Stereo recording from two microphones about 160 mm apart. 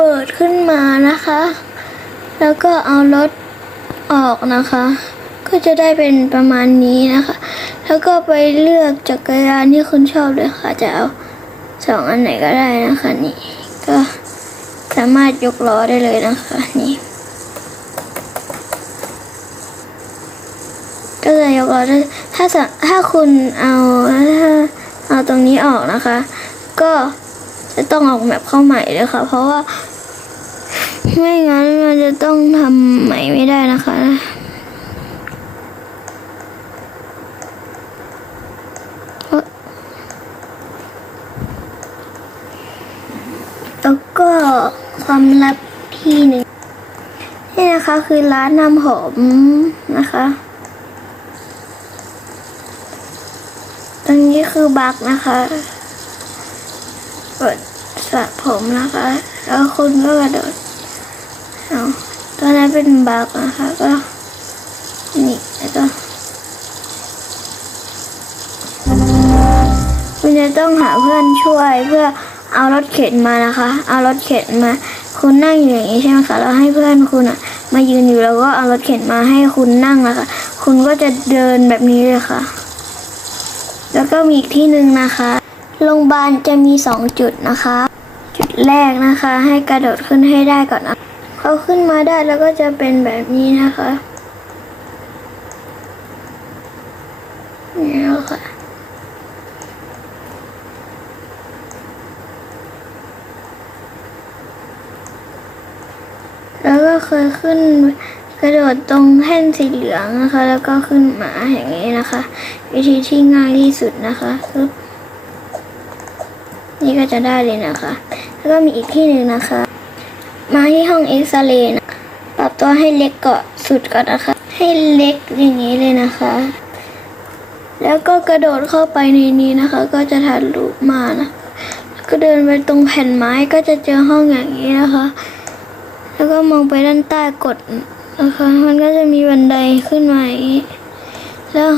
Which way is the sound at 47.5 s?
15° left (ahead or behind).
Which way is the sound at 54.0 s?
Centre (ahead or behind).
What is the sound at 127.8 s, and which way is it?
A woman's voice, 10° left (ahead or behind).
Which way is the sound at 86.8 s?
Centre (ahead or behind).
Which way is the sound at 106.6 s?
5° left (ahead or behind).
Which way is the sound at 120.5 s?
5° left (ahead or behind).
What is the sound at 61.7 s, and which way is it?
Speech, centre (ahead or behind).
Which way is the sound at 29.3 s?
25° left (ahead or behind).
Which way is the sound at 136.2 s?
Centre (ahead or behind).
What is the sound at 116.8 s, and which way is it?
Speech, 5° left (ahead or behind).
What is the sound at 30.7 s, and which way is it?
Speech, centre (ahead or behind).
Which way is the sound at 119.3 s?
20° left (ahead or behind).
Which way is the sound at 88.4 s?
5° left (ahead or behind).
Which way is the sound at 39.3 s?
Centre (ahead or behind).